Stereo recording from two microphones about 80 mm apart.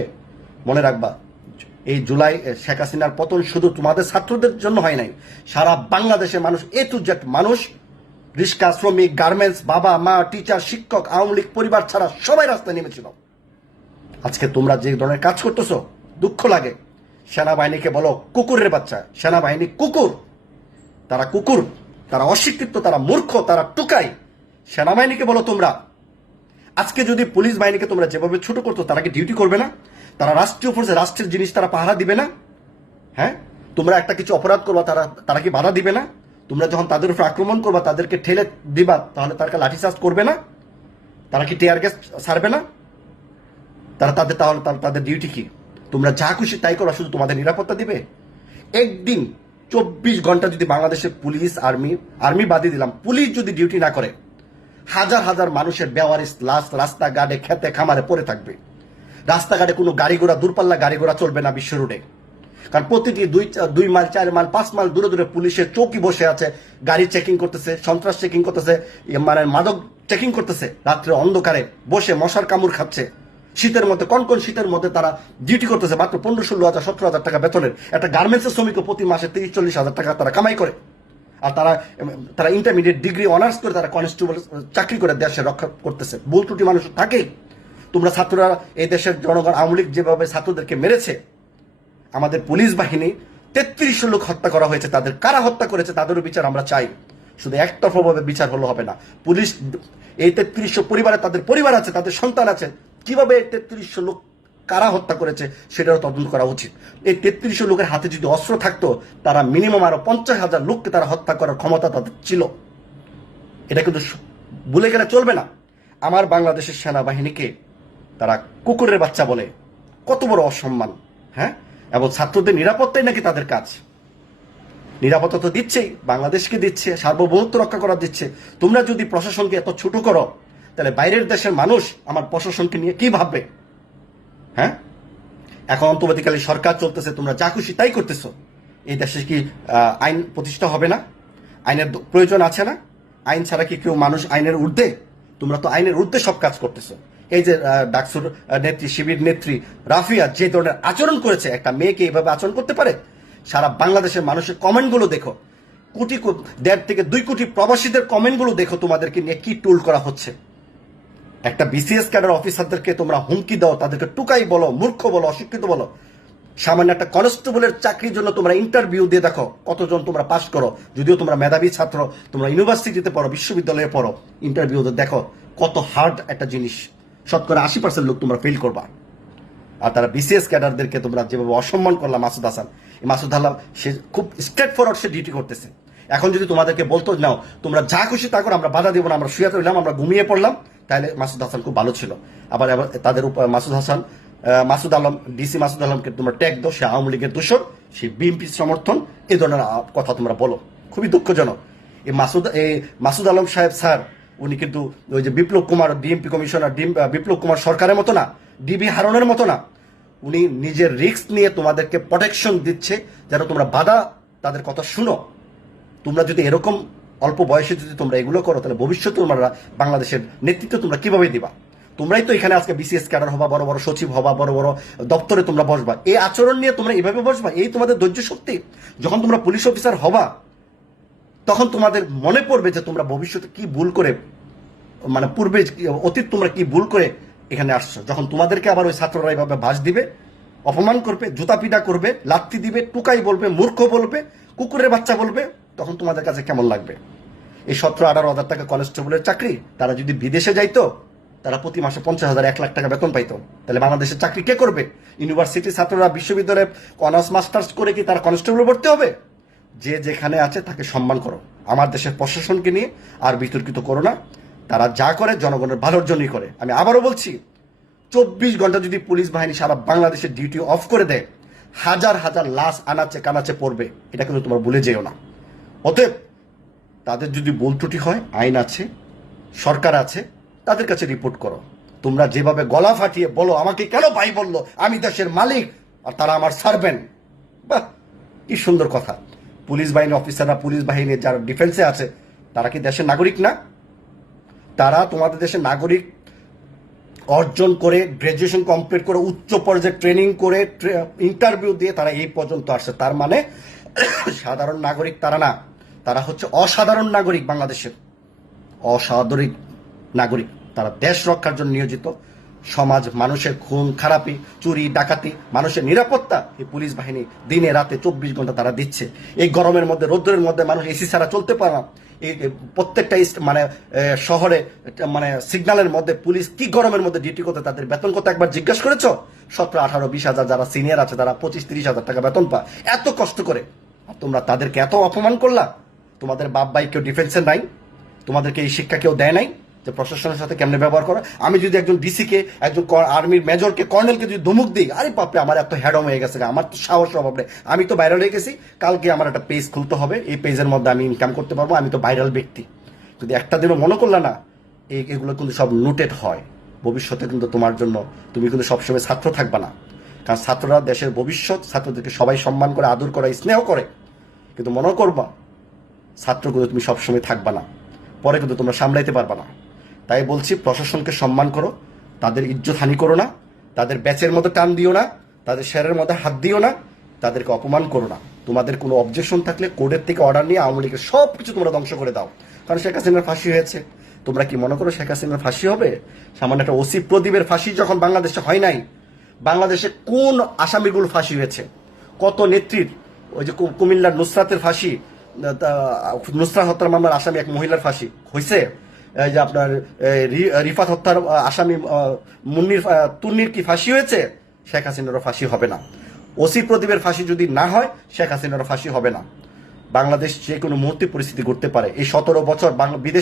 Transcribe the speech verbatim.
মনে রাখবা, এই জুলাই শেখ হাসিনার পতন শুধু তোমাদের ছাত্রদের জন্য হয় নাই, সারা বাংলাদেশের মানুষ, এ টু জেড মানুষ, রিক্সা শ্রমিক, গার্মেন্টস, বাবা মা, টিচার, শিক্ষক, আওয়ামী লীগ পরিবার ছাড়া সবাই রাস্তায় নেমেছিল। আজকে তোমরা যে ধরনের কাজ করতেছো দুঃখ লাগে। সেনাবাহিনীকে বলো কুকুরের বাচ্চা, সেনাবাহিনী কুকুর, তারা কুকুর, তারা অশিক্ষিত, তারা মূর্খ, তারা টুকাই। সেনাবাহিনীকে বলো তোমরা, আজকে যদি পুলিশ বাহিনীকে তোমরা যেভাবে ছোট করতো, তারা কি ডিউটি করবে না? তারা রাষ্ট্রীয় ফোর্সে রাষ্ট্রের জিনিস তারা পাহারা দিবে না? হ্যাঁ, তোমরা একটা কিছু অপরাধ করবা, তারা তারা কি বাধা দিবে না? তোমরা যখন তাদের উপর আক্রমণ করবা, তাদেরকে ঠেলে দিবা, তাহলে তারা লাঠিচার্জ করবে না? তারা কি টিয়ার গ্যাস ছাড়বে না? তারা তাদের তাহলে তাদের ডিউটি কি? তোমরা যা খুশি তাই করো, শুধু তোমাদের নিরাপত্তা দিবে? একদিন চব্বিশ ঘন্টা যদি বাংলাদেশের পুলিশ, আর্মি আর্মি বাদই দিলাম, পুলিশ যদি ডিউটি না করে, হাজার হাজার মানুষের বেওয়ারিশ লাশ রাস্তাঘাটে, খেতে খামারে পড়ে থাকবে। রাস্তাঘাটে কোনো গাড়ি ঘোড়া, দূরপাল্লা গাড়ি ঘোড়া চলবে না বিশ্ব রোডে, কারণ প্রতিটি দুই দুই মাইল চার মাইল পাঁচ মাইল দূরে দূরে পুলিশের চৌকি বসে আছে, গাড়ি চেকিং করতেছে, সন্ত্রাস চেকিং করতেছে, মানে মাদক চেকিং করতেছে, রাত্রে অন্ধকারে বসে মশার কামড় খাচ্ছে, শীতের মধ্যে কনকন শীতের মধ্যে তারা ডিউটি করতেছে, মাত্র পনেরো ষোলো হাজার সতেরো হাজার টাকা বেতনের একটা গার্মেন্টসের শ্রমিকও প্রতি মাসে তিরিশ চল্লিশ হাজার টাকা তারা কামাই করে। আর তারা তারা ইন্টারমিডিয়েট ডিগ্রি অনার্স করে তারা কনস্টেবল চাকরি করে দেশে রক্ষা করতেছে। ভুল ত্রুটি মানুষ থাকেই। তোমরা ছাত্ররা, এই দেশের জনগণ আওয়ামী লীগ যেভাবে ছাত্রদেরকে মেরেছে, আমাদের পুলিশ বাহিনী তেত্রিশ লোক হত্যা করা হয়েছে, তাদের কারা হত্যা করেছে তাদেরও বিচার আমরা চাই। শুধু একতরফাভাবে বিচার হলে হবে না। পুলিশ, এই তেত্রিশশো পরিবারে তাদের পরিবার আছে, তাদের সন্তান আছে, কিভাবে এই তেত্রিশশো লোক কারা হত্যা করেছে সেটাও তদন্ত করা উচিত। এই তেত্রিশশো লোকের হাতে যদি অস্ত্র থাকতো, তারা মিনিমাম আরো পঞ্চাশ হাজার লোককে তারা হত্যা করার ক্ষমতা তাদের ছিল। এটা কিন্তু ভুলে গেলে চলবে না। আমার বাংলাদেশের সেনাবাহিনীকে তারা কুকুরের বাচ্চা বলে, কত বড় অসম্মান। হ্যাঁ, এবং ছাত্রদের নিরাপত্তাই নাকি তাদের কাজ। নিরাপত্তা তো দিচ্ছেই, বাংলাদেশকে দিচ্ছে, সার্বভৌমত্ব রক্ষা করা দিচ্ছে। তোমরা যদি প্রশাসনকে এত ছোট করো, তাহলে বাইরের দেশের মানুষ আমার প্রশাসনকে নিয়ে কি ভাববে? হ্যাঁ, এখন অন্তর্বর্তীকালে সরকার চলতেছে, তোমরা যা খুশি তাই করতেছো। এই দেশে কি আইন প্রতিষ্ঠা হবে না? আইনের প্রয়োজন আছে না? আইন ছাড়া কি কেউ মানুষ আইনের ঊর্ধ্বে? তোমরা তো আইনের ঊর্ধ্বে সব কাজ করতেছো। এই যে ডাকসুর নেত্রী, শিবির নেত্রী রাফিয়া যে ধরনের আচরণ করেছে, একটা মেয়েকে এইভাবে আচরণ করতে পারে? সারা বাংলাদেশের মানুষের কমেন্টগুলো দেখো, কোটি দেড় থেকে দুই কোটি প্রবাসীদের কমেন্টগুলো দেখো, তোমাদেরকে নিয়ে কি টুল করা হচ্ছে। একটা বিসিএস ক্যাডার অফিসারদেরকে তোমরা হুমকি দাও, তাদেরকে টুকাই বলো, মূর্খ বলো, অশিক্ষিত বলো। সামান্য একটা কনস্টেবলের চাকরির জন্য তোমরা ইন্টারভিউ দিয়ে দেখো কতজন তোমরা পাস করো। যদিও তোমরা মেধাবী ছাত্র, তোমরা ইউনিভার্সিটিতে পড়ো, বিশ্ববিদ্যালয়ে পড়ো, ইন্টারভিউ দেখো কত হার্ড একটা জিনিস। শতকরা আশি পার্সেন্ট লোক তোমরা ফেল করবা। আর তারা বিসিএস ক্যাডারদেরকে তোমরা যেভাবে অসম্মান করলাম, মাসুদ হাসান, মাসুদ হাসান সে খুব স্ট্রেট ফরওয়ার্ড সে ডিউটি করতেছে। এখন যদি তোমাদেরকে বলতো নাও তোমরা যা খুশি তা করো, আমরা বাধা দেবো না, আমরা শুয়ে রইলাম, আমরা ঘুমিয়ে পড়লাম, তাহলে মাসুদ হাসান খুব ভালো ছিল। আবার তাদের উপর মাসুদ হাসান, মাসুদ আলম, ডিসি মাসুদ আলমকে তোমরা ট্যাগ দাও, সে আওয়ামী লীগের দোষর, সে বিএনপি সমর্থন, এই ধরনের কথা তোমরা বলো। খুবই দুঃখজনক। এই মাসুদ এই মাসুদ আলম সাহেব স্যার, উনি কিন্তু ওই যে বিপ্লব কুমার, ডিএমপি কমিশনার বিপ্লব কুমার সরকারের মতো না, ডিবি হারনের মতো না। উনি নিজের রিস্ক নিয়ে তোমাদেরকে প্রোটেকশন দিচ্ছে যেন তোমরা বাধা তাদের কথা শুনো। তোমরা যদি এরকম অল্প বয়সে যদি তোমরা এগুলো করো তাহলে ভবিষ্যতে তোমরা বাংলাদেশের নেতৃত্ব তোমরা কিভাবে দিবা? তোমরাই তো এখানে আজকে বিসিএস ক্যাডার হবা, বড় বড় সচিব হবা, বড় বড় দপ্তরে তোমরা বসবা। এই আচরণ নিয়ে তোমরা এইভাবে বসবা? এই তোমাদের ধৈর্য শক্তি? যখন তোমরা পুলিশ অফিসার হবা তখন তোমাদের মনে পড়বে যে তোমরা ভবিষ্যতে কি ভুল করে, মানে পূর্বে অতীত তোমরা কি ভুল করে এখানে আসছো। যখন তোমাদেরকে আবার ওই ছাত্ররা এইভাবে ভাষ দিবে, অপমান করবে, জুতা পিটা করবে, লাথি দিবে, টুকাই বলবে, মূর্খ বলবে, কুকুরের বাচ্চা বলবে, তখন তোমাদের কাছে কেমন লাগবে? এই সতেরো আঠারো হাজার টাকা কনস্টেবলের চাকরি তারা যদি বিদেশে যাইতো তারা প্রতি মাসে পঞ্চাশ হাজার এক লাখ টাকা বেতন পাইতো। তাহলে বাংলাদেশের চাকরি কে করবে? ইউনিভার্সিটির ছাত্ররা বিশ্ববিদ্যালয়ে অনার্স মাস্টার্স করে কি তারা কনস্টেবল ভর্তি হবে? যে যেখানে আছে তাকে সম্মান করো। আমার দেশের প্রশাসনকে নিয়ে আর বিতর্কিত করো না। তারা যা করে জনগণের ভালোর জন্যই করে। আমি আবারও বলছি, চব্বিশ ঘন্টা যদি পুলিশ বাহিনী সারা বাংলাদেশের ডিউটি অফ করে দেয়, হাজার হাজার লাশ আনাচে কানাচে পড়বে, এটা কিন্তু তোমরা ভুলে যেও না। অতএব তাদের যদি ভুল ত্রুটি হয়, আইন আছে, সরকার আছে, তাদের কাছে রিপোর্ট করো। তোমরা যেভাবে গলা ফাটিয়ে বলো আমাকে কেন ভাই বললো, আমি দেশের মালিক আর তারা আমার সার্ভেন্ট, বাহ কি সুন্দর কথা। পুলিশ বাহিনী অফিসাররা, পুলিশ বাহিনীর যারা ডিফেন্সে আছে তারা কি দেশের নাগরিক না? তারা তোমাদের দেশের নাগরিক অর্জন করে, গ্রাজুয়েশন কমপ্লিট করে, উচ্চ পর্যায়ে ট্রেনিং করে, ইন্টারভিউ দিয়ে তারা এই পর্যন্ত আসছে। তার মানে সাধারণ নাগরিক তারা না, তারা হচ্ছে অসাধারণ নাগরিক। বাংলাদেশের অসাধারণ নাগরিক, তারা দেশ রক্ষার জন্য নিয়োজিত। সমাজ, মানুষের খুন খারাপি, চুরি ডাকাতি, মানুষের নিরাপত্তা এই পুলিশ বাহিনী দিনে রাতে চব্বিশ ঘন্টা তারা দিচ্ছে। এই গরমের মধ্যে, রৌদ্রের মধ্যে মানুষ এসি ছাড়া চলতে পারে না। এই প্রত্যেকটা মানে শহরে মানে সিগন্যালের মধ্যে পুলিশ কি গরমের মধ্যে ডিউটি করতে, তাদের বেতন কত একবার জিজ্ঞাসা করেছো? সতেরো আঠারো বিশ হাজার যারা সিনিয়র আছে তারা পঁচিশ তিরিশ হাজার টাকা বেতন পায়, এত কষ্ট করে। আর তোমরা তাদেরকে এত অপমান করলা। তোমাদের বাপ ভাই কেউ ডিফেন্সে নাই, তোমাদেরকে এই শিক্ষা কেউ দেয় নাই যে প্রশাসনের সাথে কেমনে ব্যবহার করো। আমি যদি একজন ডিসিকে, একজন আর্মির মেজরকে, কর্নেলকে যদি ধমক দিই, আরে বাপরে আমার এত হ্যাডম হয়ে গেছে, আমার তো সাহস অভাব নেই, আমি তো ভাইরাল হয়ে গেছি, কালকে আমার একটা পেজ খুলতে হবে, এই পেজের মধ্যে আমি ইনকাম করতে পারবো, আমি তো ভাইরাল ব্যক্তি। যদি একটা দিনও মনে করলে না, এই এগুলো কিন্তু সব নোটেড হয়। ভবিষ্যতে কিন্তু তোমার জন্য, তুমি কিন্তু সবসময় ছাত্র থাকবা না, কারণ ছাত্ররা দেশের ভবিষ্যৎ। ছাত্রদেরকে সবাই সম্মান করে, আদর করে, স্নেহ করে, কিন্তু মনে করবা ছাত্রগুলো তুমি সবসময় থাকবা না, পরে কিন্তু তোমরা সামলাইতে পারবা না। তাই বলছি, প্রশাসনকে সম্মান করো, তাদের ইজ্জত হানি করো না, তাদের ব্যাচের মধ্যে টান দিও না, তাদের শেয়ারের মধ্যে হাত দিও না, তাদেরকে অপমান করো না। তোমাদের কোনো অবজেকশন থাকলে কোর্টের থেকে অর্ডার নিয়ে আওয়ামী লীগের সব কিছু তোমরা ধ্বংস করে দাও। কারণ শেখ হাসিনার ফাঁসি হয়েছে, তোমরা কি মনে করো শেখ হাসিনার ফাঁসি হবে? সামান্য একটা ওসি প্রদীপের ফাঁসি যখন বাংলাদেশে হয় নাই, বাংলাদেশে কোন আসামিগুলো ফাঁসি হয়েছে? কত নেত্রীর, ওই যে কুমিল্লার নুসরাতের ফাঁসি, নুসরাত হত্যার মামলার আসামি এক মহিলার ফাঁসি হয়েছে। এই যে আপনার রিফাত হত্যার আসামি মুন্নির তুন্নির কি ফাঁসি হয়েছে? শেখ হাসিনারও ফাঁসি হবে না। ওসি প্রদীপের ফাঁসি যদি না হয়, শেখ হাসিনারও ফাঁসি হবে না। বাংলাদেশ যে কোনো মুহূর্তে পরিস্থিতি ঘটতে পারে। এই সতেরো বছর বাংলা বিদেশ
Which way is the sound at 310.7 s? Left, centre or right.
Left.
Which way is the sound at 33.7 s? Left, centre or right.
Left.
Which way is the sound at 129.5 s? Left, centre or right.
Left.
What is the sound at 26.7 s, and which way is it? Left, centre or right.
Speech, left.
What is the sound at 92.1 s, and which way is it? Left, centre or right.
A man's voice, left.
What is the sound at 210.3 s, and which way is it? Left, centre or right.
A man's voice, left.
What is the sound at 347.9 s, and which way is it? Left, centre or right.
Speech, left.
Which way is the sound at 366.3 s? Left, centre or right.
Left.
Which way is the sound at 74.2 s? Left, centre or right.
Left.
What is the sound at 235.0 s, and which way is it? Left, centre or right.
Speech, left.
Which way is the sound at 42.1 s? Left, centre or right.
Centre.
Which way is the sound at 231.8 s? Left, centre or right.
Left.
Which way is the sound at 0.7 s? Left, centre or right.
Centre.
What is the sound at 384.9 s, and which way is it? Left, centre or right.
A man's voice, left.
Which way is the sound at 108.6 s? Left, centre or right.
Left.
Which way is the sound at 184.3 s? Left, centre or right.
Left.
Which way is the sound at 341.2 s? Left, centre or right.
Left.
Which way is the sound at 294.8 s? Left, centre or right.
Left.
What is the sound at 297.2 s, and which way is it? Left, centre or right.
Speech, left.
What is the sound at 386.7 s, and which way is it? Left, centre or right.
A man's voice, left.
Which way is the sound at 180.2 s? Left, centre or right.
Left.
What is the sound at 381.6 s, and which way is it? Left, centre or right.
A man's voice, left.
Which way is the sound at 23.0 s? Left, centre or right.
Left.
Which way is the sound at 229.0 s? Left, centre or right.
Left.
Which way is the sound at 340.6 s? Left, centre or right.
Left.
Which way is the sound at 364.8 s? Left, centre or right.
Left.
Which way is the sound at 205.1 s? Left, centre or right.
Left.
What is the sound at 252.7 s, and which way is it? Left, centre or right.
A man's voice, left.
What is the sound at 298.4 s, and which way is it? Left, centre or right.
Speech, left.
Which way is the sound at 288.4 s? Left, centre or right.
Left.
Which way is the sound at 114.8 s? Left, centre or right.
Left.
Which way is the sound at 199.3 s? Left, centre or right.
Left.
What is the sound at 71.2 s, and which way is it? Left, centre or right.
Speech, left.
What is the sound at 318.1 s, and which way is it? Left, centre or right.
Speech, left.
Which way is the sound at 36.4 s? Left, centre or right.
Left.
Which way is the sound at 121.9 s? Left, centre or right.
Left.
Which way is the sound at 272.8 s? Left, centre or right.
Left.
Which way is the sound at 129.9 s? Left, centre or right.
Left.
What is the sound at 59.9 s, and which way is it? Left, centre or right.
A man's voice, left.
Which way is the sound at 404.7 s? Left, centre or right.
Left.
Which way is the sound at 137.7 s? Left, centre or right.
Left.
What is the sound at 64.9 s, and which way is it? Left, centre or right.
Speech, left.